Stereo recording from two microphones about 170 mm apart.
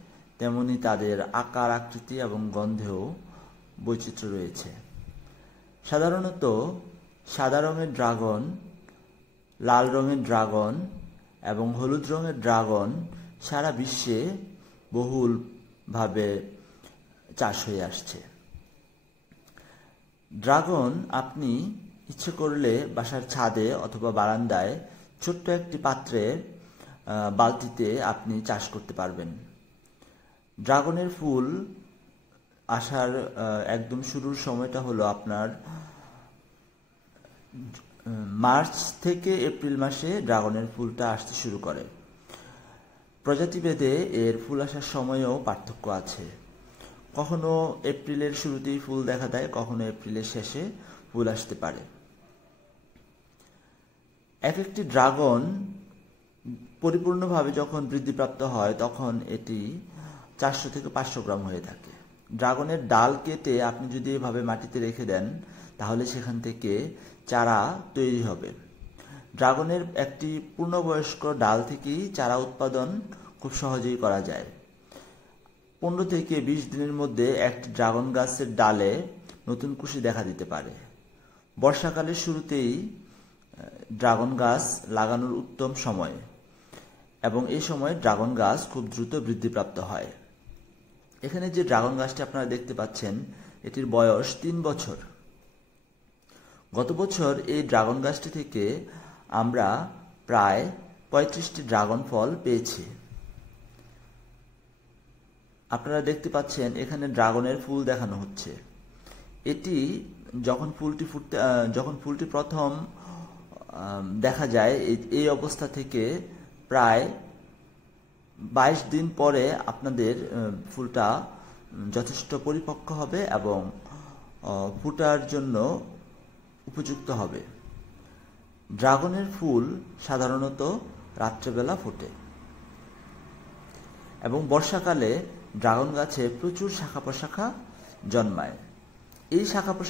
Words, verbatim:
তেমনি তাদের আকার, আকৃতি এবং গন্ধেও বৈচিত্র্য রয়েছে। সাধারণত সাদা রঙের ড্রাগন, লাল রঙের ড্রাগন এবং হলুদ রঙের ড্রাগন সারা বিশ্বে বহুলভাবে চাষ হয়ে আসছে। ড্রাগন আপনি ইচ্ছে করলে বাসার ছাদে অথবা বারান্দায় ছোট্ট একটি পাত্রে বালতিতে আপনি চাষ করতে পারবেন। ড্রাগনের ফুল আসার একদম শুরুর সময়টা হলো আপনার মার্চ থেকে এপ্রিল মাসে ড্রাগনের ফুলটা আসতে শুরু করে। প্রজাতিভেদে এর ফুল আসার সময়ও পার্থক্য আছে। কখনো এপ্রিলের শুরুতেই ফুল দেখা দেয়, কখনো এপ্রিলের শেষে ফুল আসতে পারে। এক একটি ড্রাগন পরিপূর্ণভাবে যখন বৃদ্ধিপ্রাপ্ত হয় তখন এটি চারশো থেকে পাঁচশো গ্রাম হয়ে থাকে। ড্রাগনের ডাল কেটে আপনি যদি এভাবে মাটিতে রেখে দেন তাহলে সেখান থেকে চারা তৈরি হবে। ড্রাগনের একটি পূর্ণবয়স্ক ডাল থেকেই চারা উৎপাদন খুব সহজেই করা যায়। পনেরো থেকে বিশ দিনের মধ্যে একটি ড্রাগন গাছের ডালে নতুন কুশি দেখা দিতে পারে। বর্ষাকালের শুরুতেই ড্রাগন গাছ লাগানোর উত্তম সময় এবং এই সময় ড্রাগন গাছ খুব দ্রুত বৃদ্ধিপ্রাপ্ত হয়। এখানে যে ড্রাগন গাছটি আপনারা দেখতে পাচ্ছেন এটির বয়স তিন বছর। গত বছর এই ড্রাগন গাছটি থেকে আমরা প্রায় পঁয়ত্রিশটি ড্রাগন ফল পেয়েছি। আপনারা দেখতে পাচ্ছেন এখানে ড্রাগনের ফুল দেখানো হচ্ছে। এটি যখন ফুলটি ফুটতে যখন ফুলটি প্রথম দেখা যায় এই অবস্থা থেকে প্রায় বাইশ দিন পরে আপনাদের ফুলটা যথেষ্ট পরিপক্ক হবে এবং ফুটার জন্য উপযুক্ত হবে। ড্রাগনের ফুল সাধারণত রাত্রেবেলা ফোটে এবং বর্ষাকালে ড্রাগন গাছে প্রচুর শাখা প্রশাখা জন্মায়। এই শাখা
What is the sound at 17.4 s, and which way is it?
Speech, 15° left (ahead or behind).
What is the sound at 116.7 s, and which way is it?
Speech, 15° left (ahead or behind).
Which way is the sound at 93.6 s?
10° left (ahead or behind).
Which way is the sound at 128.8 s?
15° left (ahead or behind).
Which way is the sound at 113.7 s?
15° left (ahead or behind).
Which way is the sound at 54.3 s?
15° left (ahead or behind).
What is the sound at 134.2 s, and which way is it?
Speech, 15° left (ahead or behind).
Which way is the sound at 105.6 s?
10° left (ahead or behind).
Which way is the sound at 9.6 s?
15° left (ahead or behind).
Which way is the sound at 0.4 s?
15° left (ahead or behind).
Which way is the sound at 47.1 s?
10° left (ahead or behind).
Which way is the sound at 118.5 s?
10° left (ahead or behind).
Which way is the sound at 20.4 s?
15° left (ahead or behind).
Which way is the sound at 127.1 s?
10° left (ahead or behind).